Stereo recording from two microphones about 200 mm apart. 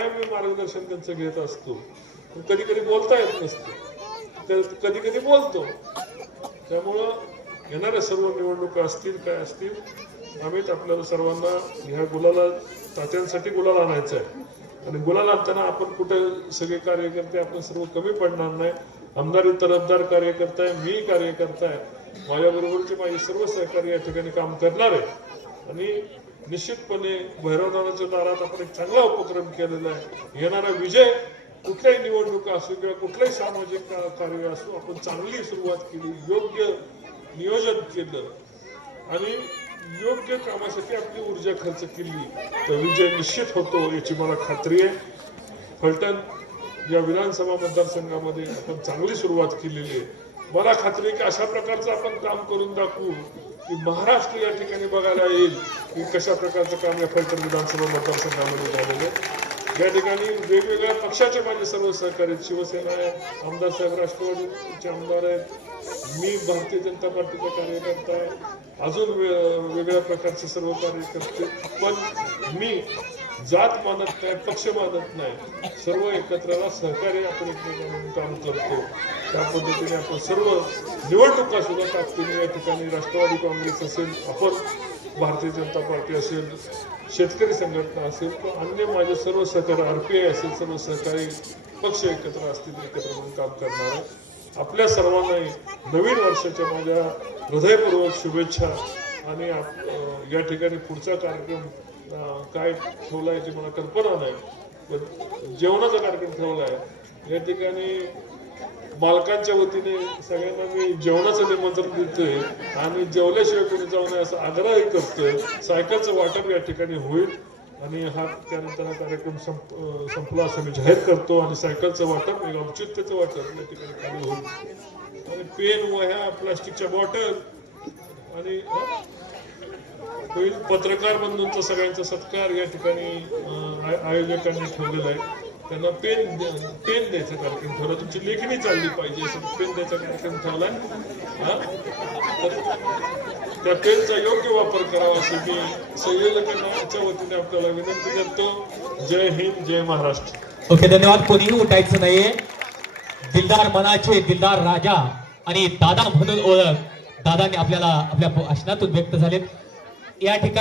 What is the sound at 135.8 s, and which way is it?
Speech, 65° right (ahead or behind).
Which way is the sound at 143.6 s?
65° right (ahead or behind).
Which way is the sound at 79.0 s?
35° right (ahead or behind).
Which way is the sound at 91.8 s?
65° right (ahead or behind).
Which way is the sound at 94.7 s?
60° right (ahead or behind).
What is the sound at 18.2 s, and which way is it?
A man's voice, 65° right (ahead or behind).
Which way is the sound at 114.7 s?
60° right (ahead or behind).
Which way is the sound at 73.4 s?
60° right (ahead or behind).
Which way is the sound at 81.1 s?
65° right (ahead or behind).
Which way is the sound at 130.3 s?
65° right (ahead or behind).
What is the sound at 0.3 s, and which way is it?
A man's voice, 65° right (ahead or behind).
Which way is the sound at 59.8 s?
60° right (ahead or behind).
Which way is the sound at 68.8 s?
65° right (ahead or behind).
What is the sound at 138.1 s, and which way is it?
A man's voice, 65° right (ahead or behind).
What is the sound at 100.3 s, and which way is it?
A man's voice, 65° right (ahead or behind).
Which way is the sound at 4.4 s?
60° right (ahead or behind).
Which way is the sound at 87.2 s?
65° right (ahead or behind).